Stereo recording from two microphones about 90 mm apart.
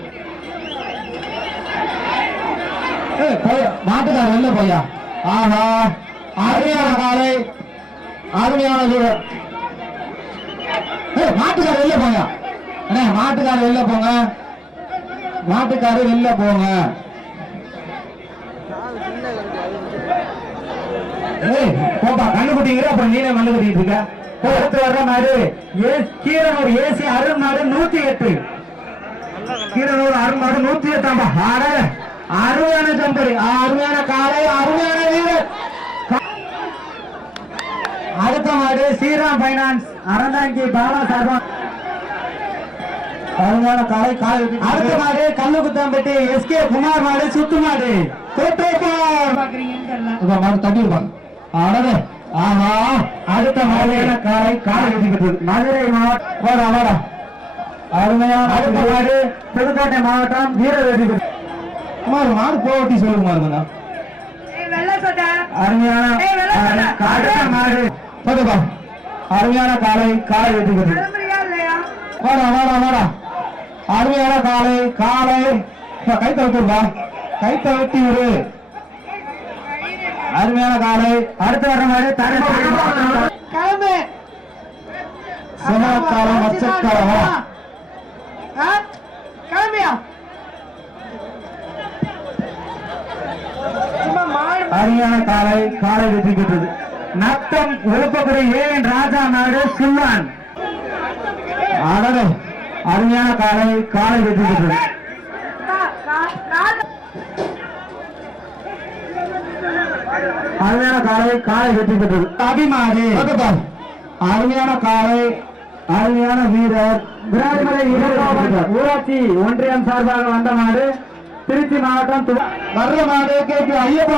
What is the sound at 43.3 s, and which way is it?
A man's voice, 15° right (ahead or behind).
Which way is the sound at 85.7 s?
10° right (ahead or behind).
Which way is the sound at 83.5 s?
5° right (ahead or behind).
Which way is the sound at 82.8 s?
20° right (ahead or behind).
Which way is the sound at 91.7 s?
5° right (ahead or behind).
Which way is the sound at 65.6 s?
25° right (ahead or behind).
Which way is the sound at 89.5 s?
5° right (ahead or behind).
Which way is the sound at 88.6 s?
Centre (ahead or behind).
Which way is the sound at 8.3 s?
5° right (ahead or behind).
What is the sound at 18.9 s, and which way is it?
Chatter, 10° right (ahead or behind).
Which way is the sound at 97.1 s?
25° right (ahead or behind).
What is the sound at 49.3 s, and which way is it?
A man's voice, 10° right (ahead or behind).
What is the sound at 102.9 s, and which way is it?
A man's voice, 25° right (ahead or behind).